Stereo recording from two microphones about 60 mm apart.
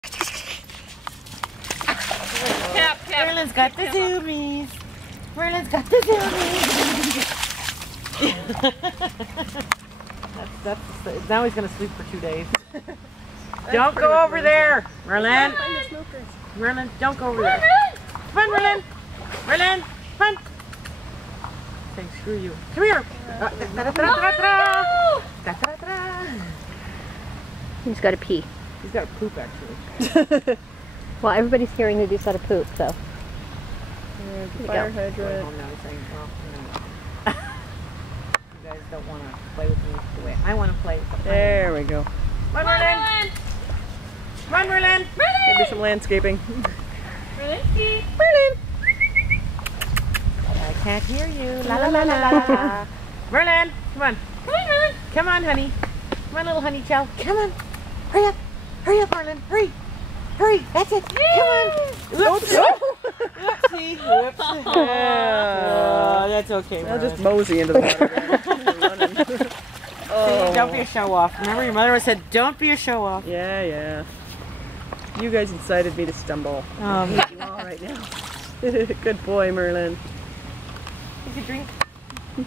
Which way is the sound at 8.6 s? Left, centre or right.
Left.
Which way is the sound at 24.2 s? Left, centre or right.
Centre.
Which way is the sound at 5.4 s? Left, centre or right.
Left.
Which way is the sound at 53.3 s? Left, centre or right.
Left.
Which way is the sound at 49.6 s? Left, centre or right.
Right.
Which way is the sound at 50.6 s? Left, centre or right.
Left.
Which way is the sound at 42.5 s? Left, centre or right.
Left.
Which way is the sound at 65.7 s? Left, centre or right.
Left.